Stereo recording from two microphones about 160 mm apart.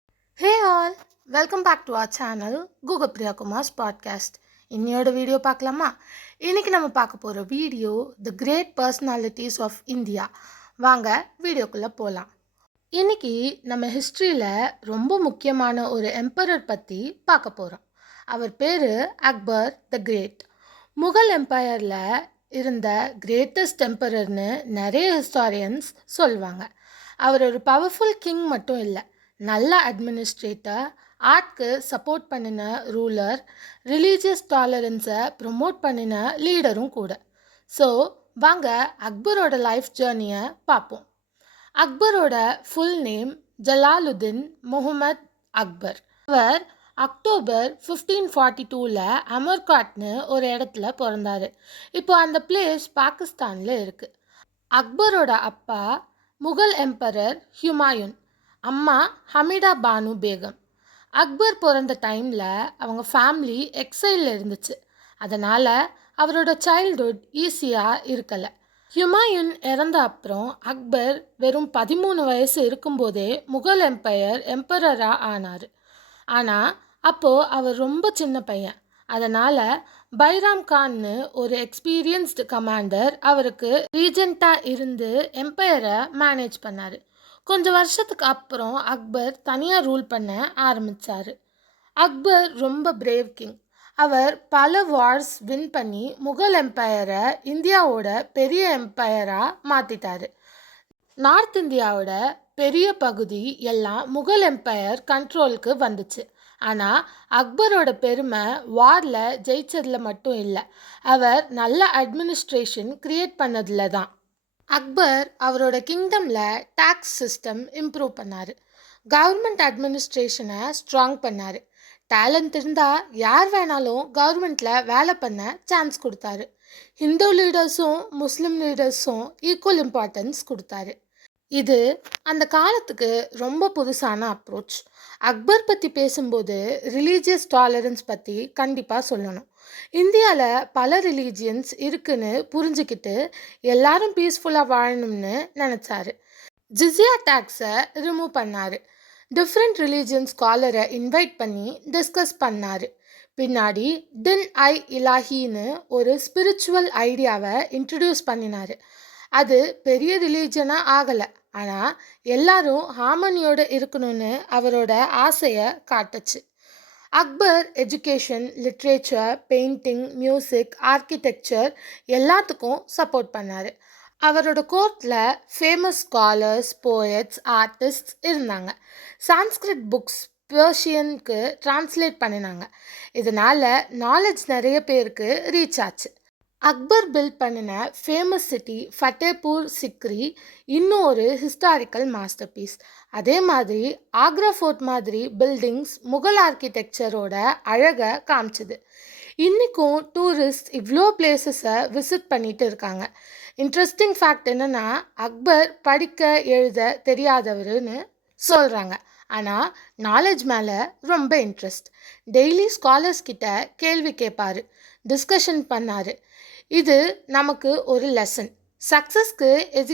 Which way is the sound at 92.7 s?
15° right (ahead or behind).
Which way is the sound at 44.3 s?
15° right (ahead or behind).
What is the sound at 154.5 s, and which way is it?
A woman's voice, 20° right (ahead or behind).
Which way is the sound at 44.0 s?
25° right (ahead or behind).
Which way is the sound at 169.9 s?
Centre (ahead or behind).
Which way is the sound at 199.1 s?
15° right (ahead or behind).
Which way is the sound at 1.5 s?
10° right (ahead or behind).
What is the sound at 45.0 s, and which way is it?
A woman's voice, 30° right (ahead or behind).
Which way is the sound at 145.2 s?
20° right (ahead or behind).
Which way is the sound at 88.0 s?
30° right (ahead or behind).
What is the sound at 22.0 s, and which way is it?
A woman's voice, 30° right (ahead or behind).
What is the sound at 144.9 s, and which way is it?
A woman's voice, 10° right (ahead or behind).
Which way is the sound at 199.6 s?
10° right (ahead or behind).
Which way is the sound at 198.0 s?
15° right (ahead or behind).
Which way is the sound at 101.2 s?
35° right (ahead or behind).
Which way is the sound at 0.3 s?
25° right (ahead or behind).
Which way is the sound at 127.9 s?
10° right (ahead or behind).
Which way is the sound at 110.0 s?
30° right (ahead or behind).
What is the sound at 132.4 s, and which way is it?
A woman's voice, 25° right (ahead or behind).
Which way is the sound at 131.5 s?
30° right (ahead or behind).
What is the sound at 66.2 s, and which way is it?
Speech, 25° right (ahead or behind).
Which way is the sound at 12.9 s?
30° right (ahead or behind).